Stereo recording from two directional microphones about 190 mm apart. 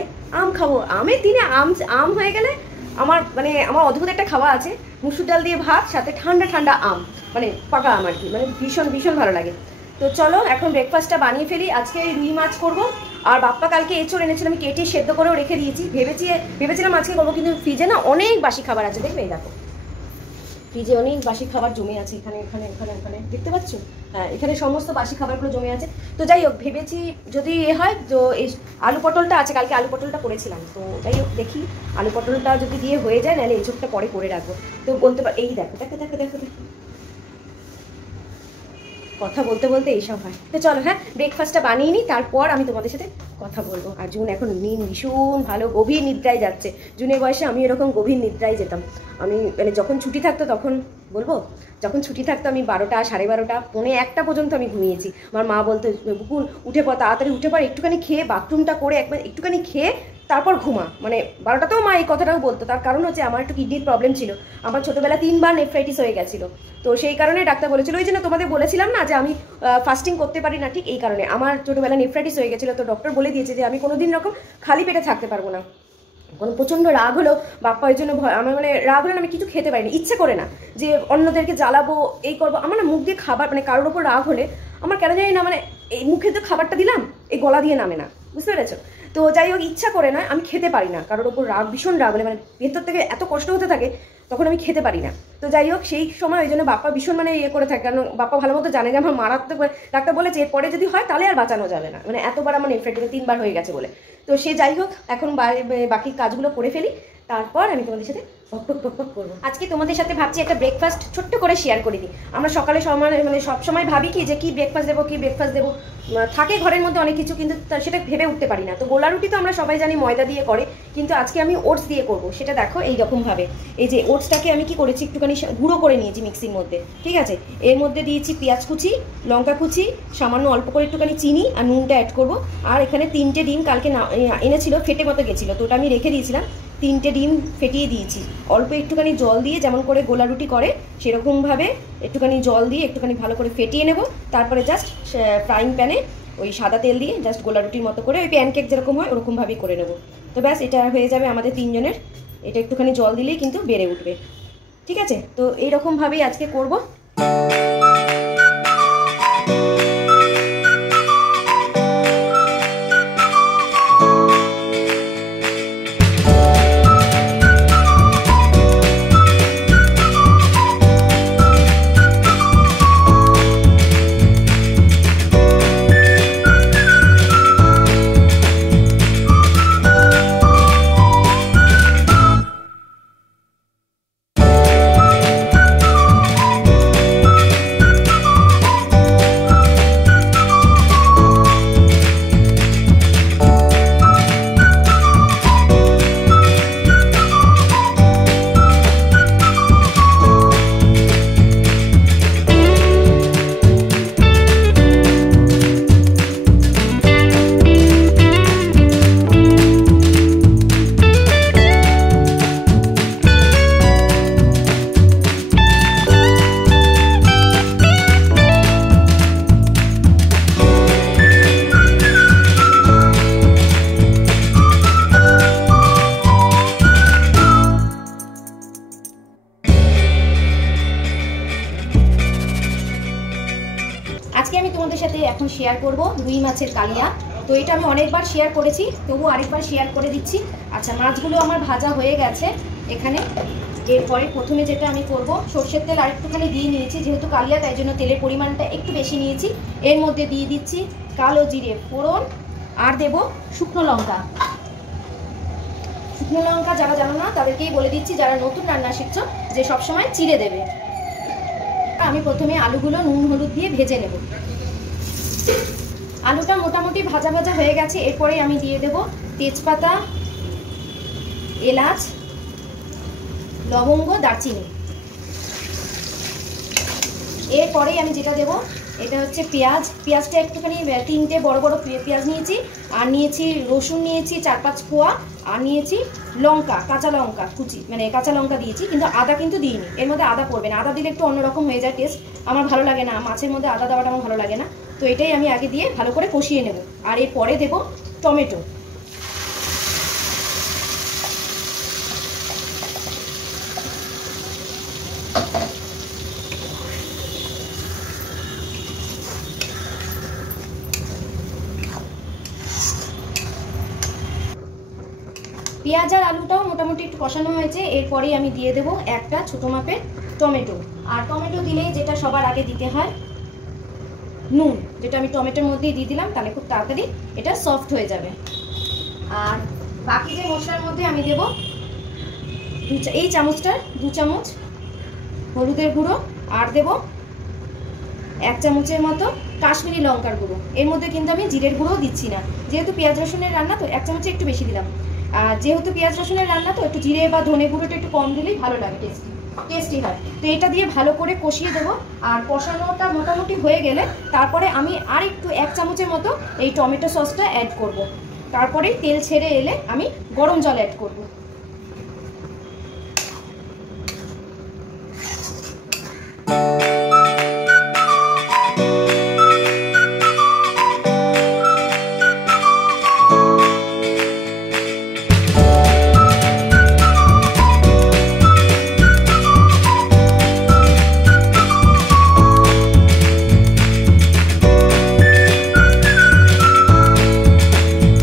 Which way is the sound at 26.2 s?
Centre (ahead or behind).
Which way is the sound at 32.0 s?
10° right (ahead or behind).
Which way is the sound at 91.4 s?
10° right (ahead or behind).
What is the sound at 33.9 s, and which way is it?
A woman's voice, 5° right (ahead or behind).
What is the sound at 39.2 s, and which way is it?
A woman's voice, 5° left (ahead or behind).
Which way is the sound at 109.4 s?
5° right (ahead or behind).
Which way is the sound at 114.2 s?
5° right (ahead or behind).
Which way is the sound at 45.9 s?
5° right (ahead or behind).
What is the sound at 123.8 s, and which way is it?
A woman's voice, 40° left (ahead or behind).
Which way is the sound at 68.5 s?
5° right (ahead or behind).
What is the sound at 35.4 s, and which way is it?
Speech, 10° left (ahead or behind).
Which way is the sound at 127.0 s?
40° left (ahead or behind).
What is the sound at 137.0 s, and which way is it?
A woman's voice, 40° left (ahead or behind).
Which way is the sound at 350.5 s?
35° left (ahead or behind).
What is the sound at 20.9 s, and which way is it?
A woman's voice, 25° left (ahead or behind).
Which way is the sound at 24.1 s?
25° left (ahead or behind).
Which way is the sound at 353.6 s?
35° left (ahead or behind).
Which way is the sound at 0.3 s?
5° right (ahead or behind).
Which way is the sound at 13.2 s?
5° right (ahead or behind).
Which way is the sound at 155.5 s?
15° left (ahead or behind).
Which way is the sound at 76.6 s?
10° right (ahead or behind).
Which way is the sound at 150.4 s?
35° left (ahead or behind).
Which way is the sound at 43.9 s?
10° right (ahead or behind).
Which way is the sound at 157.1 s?
Centre (ahead or behind).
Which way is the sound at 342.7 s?
30° left (ahead or behind).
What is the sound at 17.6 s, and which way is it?
A woman's voice, 10° left (ahead or behind).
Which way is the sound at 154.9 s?
35° left (ahead or behind).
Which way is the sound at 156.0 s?
5° right (ahead or behind).